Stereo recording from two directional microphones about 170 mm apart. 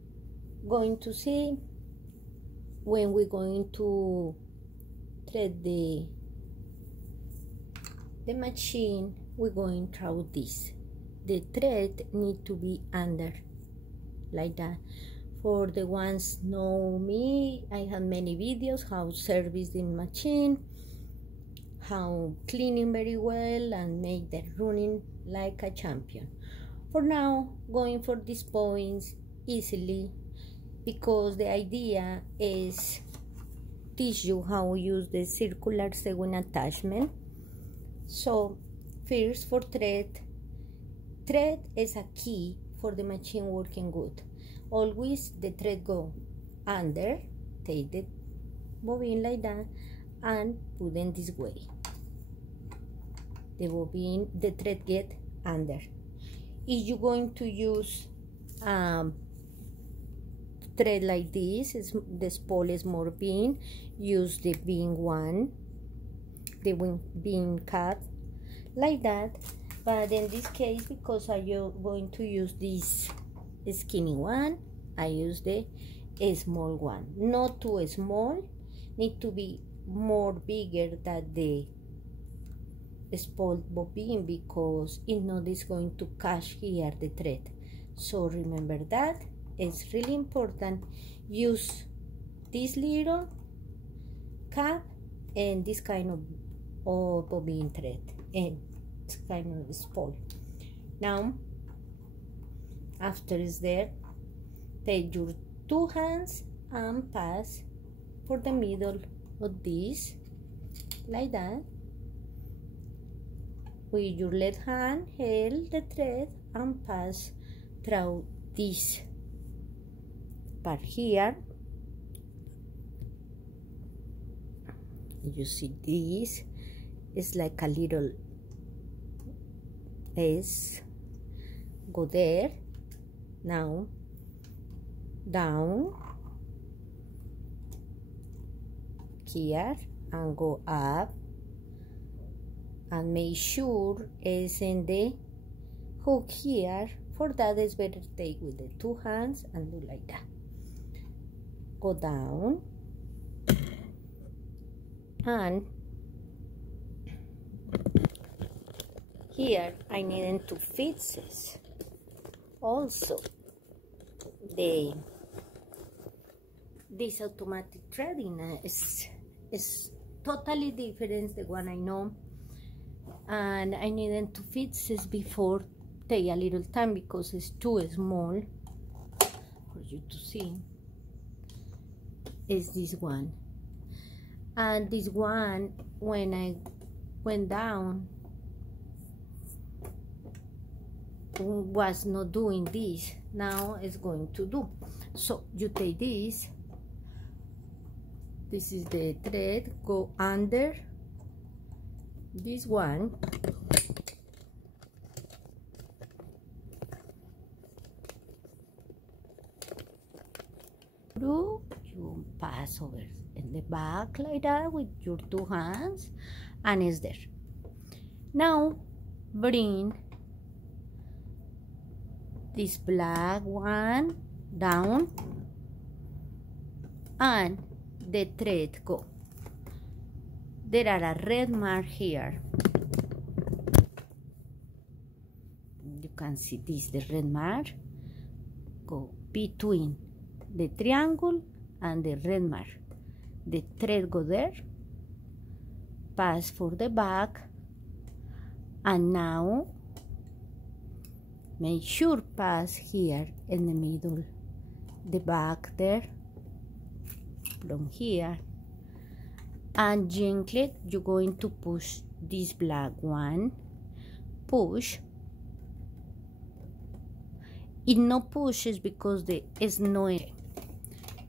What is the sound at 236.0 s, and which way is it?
A woman's voice, 10° left (ahead or behind).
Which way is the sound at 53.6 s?
30° right (ahead or behind).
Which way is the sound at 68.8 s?
25° right (ahead or behind).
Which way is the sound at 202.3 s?
15° left (ahead or behind).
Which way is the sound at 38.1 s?
30° right (ahead or behind).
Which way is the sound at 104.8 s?
35° right (ahead or behind).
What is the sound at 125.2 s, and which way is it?
A woman's voice, 25° right (ahead or behind).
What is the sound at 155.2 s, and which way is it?
Speech, 5° right (ahead or behind).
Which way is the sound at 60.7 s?
25° right (ahead or behind).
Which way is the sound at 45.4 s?
30° right (ahead or behind).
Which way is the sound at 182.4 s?
15° left (ahead or behind).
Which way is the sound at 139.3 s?
20° right (ahead or behind).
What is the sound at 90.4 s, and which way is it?
A woman's voice, 35° right (ahead or behind).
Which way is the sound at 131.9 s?
30° right (ahead or behind).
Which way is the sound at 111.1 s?
35° right (ahead or behind).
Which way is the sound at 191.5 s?
Centre (ahead or behind).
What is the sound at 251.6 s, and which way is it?
A woman's voice, 5° left (ahead or behind).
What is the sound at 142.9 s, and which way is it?
A woman's voice, 30° right (ahead or behind).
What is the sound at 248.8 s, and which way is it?
A woman's voice, 5° left (ahead or behind).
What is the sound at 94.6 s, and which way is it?
A woman's voice, 30° right (ahead or behind).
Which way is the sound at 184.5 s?
20° left (ahead or behind).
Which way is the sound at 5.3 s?
30° right (ahead or behind).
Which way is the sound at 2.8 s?
25° right (ahead or behind).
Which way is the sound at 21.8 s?
35° right (ahead or behind).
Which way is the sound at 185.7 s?
5° left (ahead or behind).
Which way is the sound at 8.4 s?
45° right (ahead or behind).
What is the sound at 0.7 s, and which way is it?
Speech, 35° right (ahead or behind).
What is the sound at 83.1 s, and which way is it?
A woman's voice, 35° right (ahead or behind).